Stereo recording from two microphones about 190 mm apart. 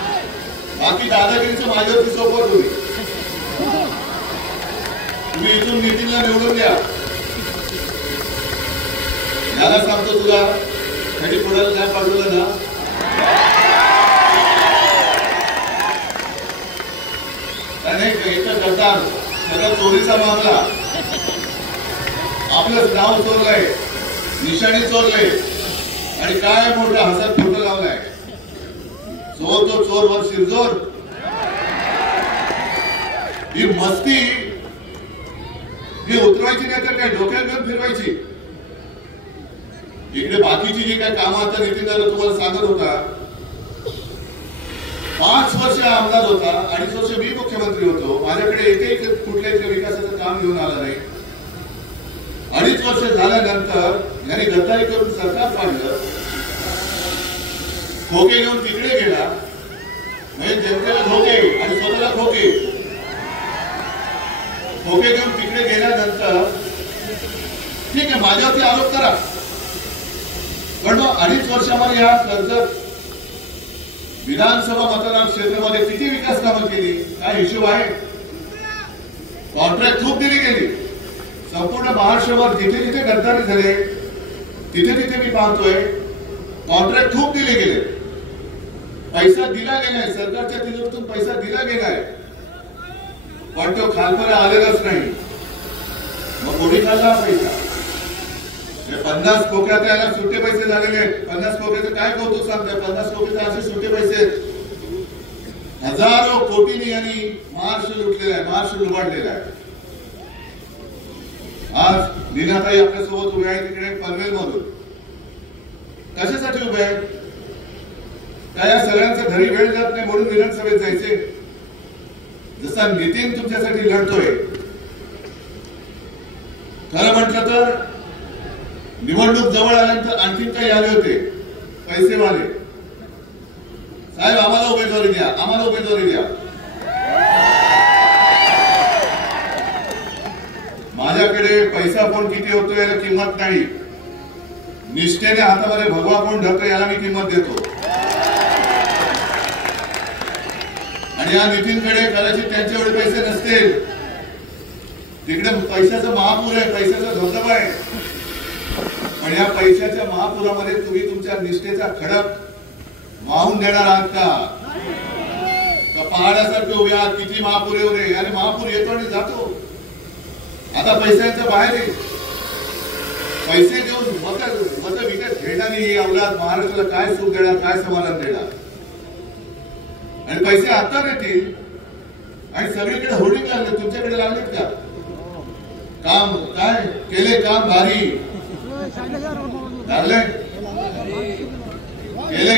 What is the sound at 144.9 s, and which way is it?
A man's voice, 70° right (ahead or behind).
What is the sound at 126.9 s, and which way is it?
A man's voice, 70° right (ahead or behind).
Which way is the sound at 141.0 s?
70° right (ahead or behind).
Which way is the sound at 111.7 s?
70° right (ahead or behind).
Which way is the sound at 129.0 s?
70° right (ahead or behind).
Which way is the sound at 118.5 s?
70° right (ahead or behind).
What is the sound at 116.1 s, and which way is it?
A man's voice, 70° right (ahead or behind).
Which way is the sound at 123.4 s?
70° right (ahead or behind).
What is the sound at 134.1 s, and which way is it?
A man's voice, 70° right (ahead or behind).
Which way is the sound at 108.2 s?
70° right (ahead or behind).